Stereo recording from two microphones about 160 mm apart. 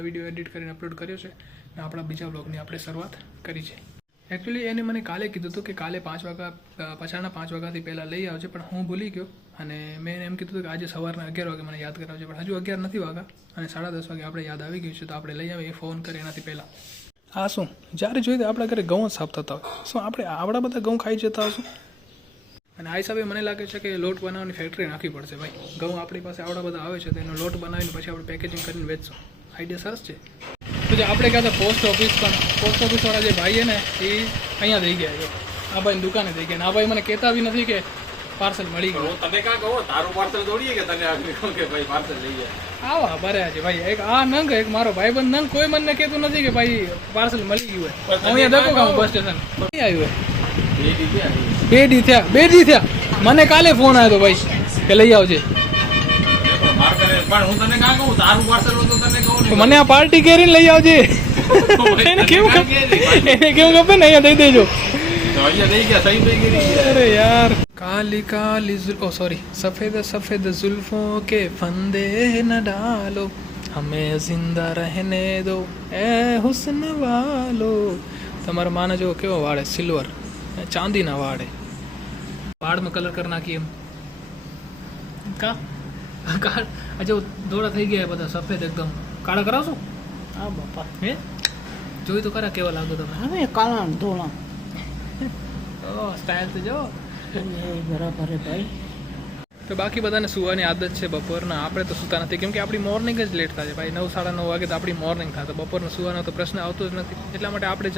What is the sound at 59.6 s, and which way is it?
Speech, 5° right (ahead or behind).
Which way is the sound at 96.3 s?
25° left (ahead or behind).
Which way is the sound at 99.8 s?
5° right (ahead or behind).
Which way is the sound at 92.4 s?
15° left (ahead or behind).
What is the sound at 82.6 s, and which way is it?
A man's voice, 10° left (ahead or behind).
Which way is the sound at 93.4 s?
5° right (ahead or behind).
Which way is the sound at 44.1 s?
5° right (ahead or behind).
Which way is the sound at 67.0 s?
Centre (ahead or behind).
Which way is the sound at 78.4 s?
Centre (ahead or behind).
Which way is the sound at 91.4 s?
20° right (ahead or behind).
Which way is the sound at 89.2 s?
15° left (ahead or behind).